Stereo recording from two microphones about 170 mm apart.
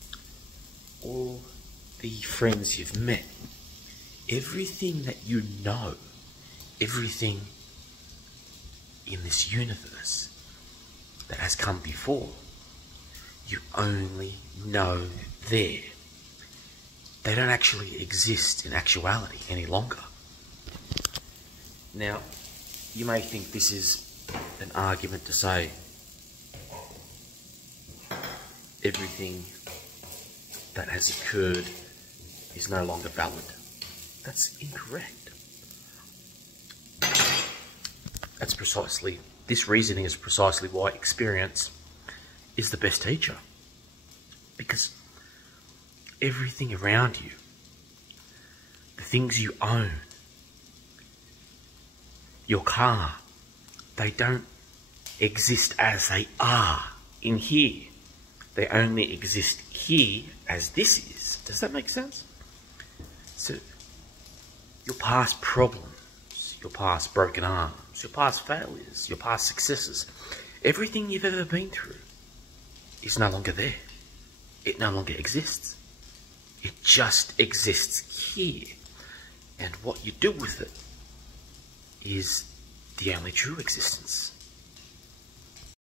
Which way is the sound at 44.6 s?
15° left (ahead or behind).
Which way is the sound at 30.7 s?
10° left (ahead or behind).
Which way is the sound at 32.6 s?
5° left (ahead or behind).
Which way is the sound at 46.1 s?
15° left (ahead or behind).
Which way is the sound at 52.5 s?
10° left (ahead or behind).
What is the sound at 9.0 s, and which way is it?
Speech, 15° left (ahead or behind).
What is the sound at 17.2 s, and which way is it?
Speech, 15° left (ahead or behind).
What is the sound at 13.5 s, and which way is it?
Speech, 15° left (ahead or behind).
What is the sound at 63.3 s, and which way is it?
Speech, 15° left (ahead or behind).